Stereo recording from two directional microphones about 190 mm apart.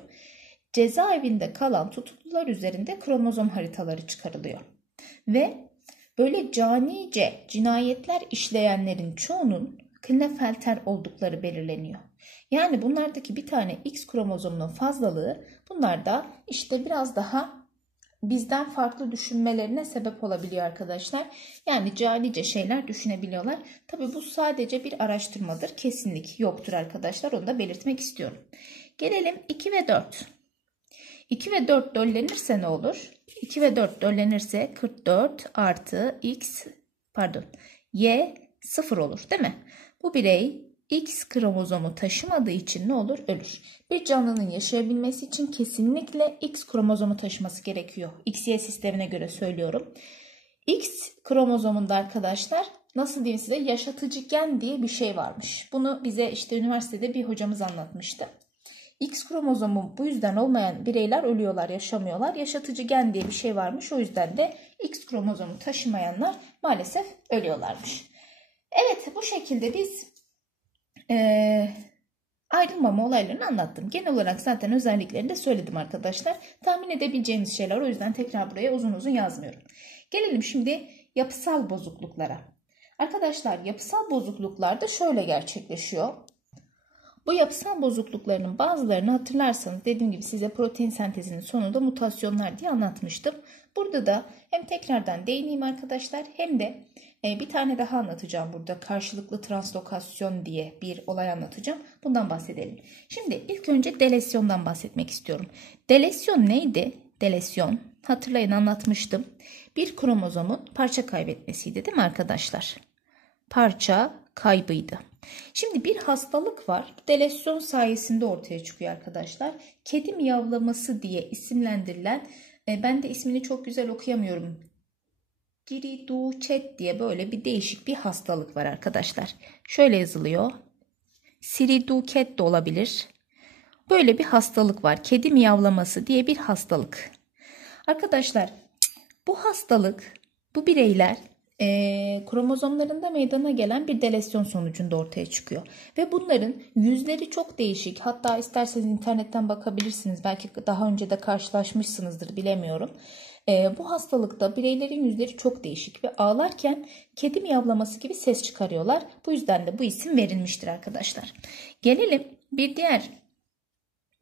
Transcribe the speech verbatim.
Cezaevinde kalan tutuklular üzerinde kromozom haritaları çıkarılıyor. Ve böyle canice cinayetler işleyenlerin çoğunun Klinefelter oldukları belirleniyor. Yani bunlardaki bir tane X kromozomunun fazlalığı bunlarda işte biraz daha bizden farklı düşünmelerine sebep olabiliyor arkadaşlar. Yani canice şeyler düşünebiliyorlar. Tabii bu sadece bir araştırmadır. Kesinlik yoktur arkadaşlar. Onu da belirtmek istiyorum. Gelelim iki ve dört. iki ve dört döllenirse ne olur? iki ve dört döllenirse kırk dört artı X pardon Y sıfır olur değil mi? Bu birey X kromozomu taşımadığı için ne olur? Ölür. Bir canlının yaşayabilmesi için kesinlikle X kromozomu taşıması gerekiyor. X Y sistemine göre söylüyorum. X kromozomunda arkadaşlar nasıl diyeyim size, yaşatıcı gen diye bir şey varmış. Bunu bize işte üniversitede bir hocamız anlatmıştı. X kromozomu bu yüzden olmayan bireyler ölüyorlar, yaşamıyorlar. Yaşatıcı gen diye bir şey varmış. O yüzden de X kromozomu taşımayanlar maalesef ölüyorlarmış. Evet, bu şekilde biz Ee, ayrılmama olaylarını anlattım. Genel olarak zaten özelliklerini de söyledim arkadaşlar. Tahmin edebileceğimiz şeyler, o yüzden tekrar buraya uzun uzun yazmıyorum. Gelelim şimdi yapısal bozukluklara. Arkadaşlar yapısal bozukluklar da şöyle gerçekleşiyor. Bu yapısal bozukluklarının bazılarını hatırlarsanız dediğim gibi size protein sentezinin sonunda mutasyonlar diye anlatmıştım. Burada da hem tekrardan değineyim arkadaşlar, hem de bir tane daha anlatacağım burada. Karşılıklı translokasyon diye bir olay anlatacağım. Bundan bahsedelim. Şimdi ilk önce delesyondan bahsetmek istiyorum. Delesyon neydi? Delesyon, hatırlayın anlatmıştım. Bir kromozomun parça kaybetmesiydi değil mi arkadaşlar? Parça kaybıydı. Şimdi bir hastalık var. Delesyon sayesinde ortaya çıkıyor arkadaşlar. Kedi miyavlaması diye isimlendirilen, ben de ismini çok güzel okuyamıyorum. Siriduchet diye böyle bir değişik bir hastalık var arkadaşlar. Şöyle yazılıyor. Siriduchet de olabilir. Böyle bir hastalık var. Kedi miyavlaması diye bir hastalık. Arkadaşlar bu hastalık, bu bireyler e, kromozomlarında meydana gelen bir delesyon sonucunda ortaya çıkıyor. Ve bunların yüzleri çok değişik. Hatta isterseniz internetten bakabilirsiniz. Belki daha önce de karşılaşmışsınızdır, bilemiyorum. E, bu hastalıkta bireylerin yüzleri çok değişik ve ağlarken kedi miyavlaması gibi ses çıkarıyorlar. Bu yüzden de bu isim verilmiştir arkadaşlar. Gelelim bir diğer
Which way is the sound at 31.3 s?
55° right (ahead or behind).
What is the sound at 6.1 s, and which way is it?
A woman's voice, 40° right (ahead or behind).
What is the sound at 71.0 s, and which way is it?
A woman's voice, 45° right (ahead or behind).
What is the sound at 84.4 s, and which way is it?
Speech, 25° right (ahead or behind).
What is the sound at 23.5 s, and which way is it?
A woman's voice, 40° right (ahead or behind).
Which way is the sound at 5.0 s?
45° right (ahead or behind).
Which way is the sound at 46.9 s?
35° right (ahead or behind).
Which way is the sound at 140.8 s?
55° right (ahead or behind).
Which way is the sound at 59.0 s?
20° right (ahead or behind).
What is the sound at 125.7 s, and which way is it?
Speech, 50° right (ahead or behind).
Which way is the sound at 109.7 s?
40° right (ahead or behind).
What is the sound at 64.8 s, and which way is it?
A woman's voice, 50° right (ahead or behind).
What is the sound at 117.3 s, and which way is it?
A woman's voice, 30° right (ahead or behind).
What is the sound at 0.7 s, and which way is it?
Speech, 40° right (ahead or behind).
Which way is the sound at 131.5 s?
55° right (ahead or behind).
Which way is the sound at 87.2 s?
35° right (ahead or behind).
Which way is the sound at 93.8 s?
45° right (ahead or behind).